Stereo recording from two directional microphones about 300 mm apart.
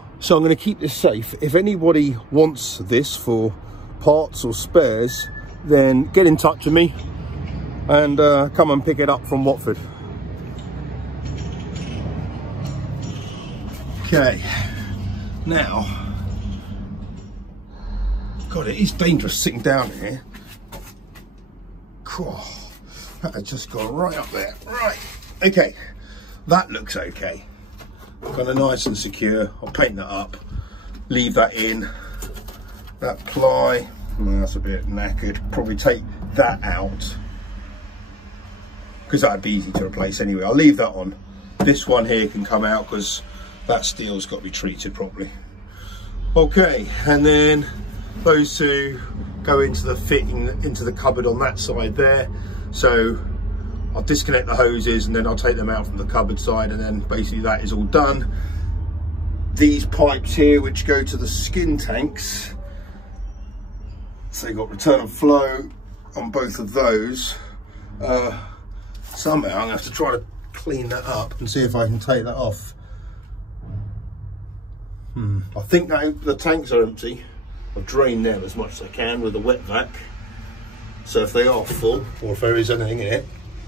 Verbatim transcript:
So I'm going to keep this safe. If anybody wants this for parts or spares, then get in touch with me and uh, come and pick it up from Watford. Okay, now, God, it is dangerous sitting down here. Cool. That had just gone right up there. Right, okay, that looks okay. Got it nice and secure. I'll paint that up, leave that in. That ply, well, that's a bit knackered. Probably take that out, because that'd be easy to replace anyway. I'll leave that on. This one here can come out because that steel's got to be treated properly. Okay, and then those two go into the fitting, into the cupboard on that side there. So I'll disconnect the hoses and then I'll take them out from the cupboard side, and then basically that is all done. These pipes here, which go to the skin tanks, so you've got return and flow on both of those. Uh, somehow I'm gonna have to try to clean that up and see if I can take that off. Hmm. I think that the tanks are empty. I've drained them as much as I can with a wet vac. So if they are full, or if there is anything in it,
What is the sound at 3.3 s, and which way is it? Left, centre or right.
Speech, centre.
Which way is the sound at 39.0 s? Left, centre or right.
Centre.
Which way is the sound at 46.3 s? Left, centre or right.
Left.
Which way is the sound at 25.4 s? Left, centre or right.
Centre.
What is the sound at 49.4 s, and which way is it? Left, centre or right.
A man's voice, centre.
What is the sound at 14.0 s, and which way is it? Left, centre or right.
A man's voice, centre.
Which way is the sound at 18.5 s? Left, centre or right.
Right.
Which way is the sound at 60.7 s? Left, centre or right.
Centre.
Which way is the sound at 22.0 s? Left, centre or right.
Centre.